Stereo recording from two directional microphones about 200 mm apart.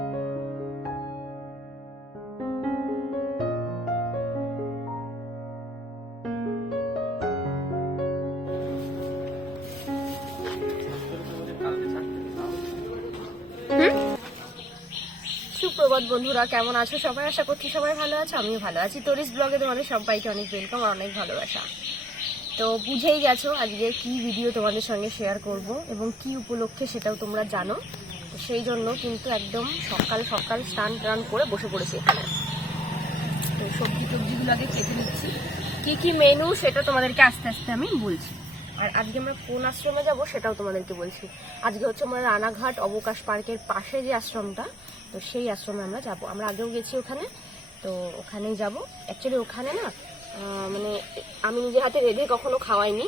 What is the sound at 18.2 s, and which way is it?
Speech, 20° right (ahead or behind).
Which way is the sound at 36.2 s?
15° left (ahead or behind).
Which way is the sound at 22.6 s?
20° right (ahead or behind).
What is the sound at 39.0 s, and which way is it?
Speech, 40° right (ahead or behind).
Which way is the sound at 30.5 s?
Centre (ahead or behind).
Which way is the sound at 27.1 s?
20° right (ahead or behind).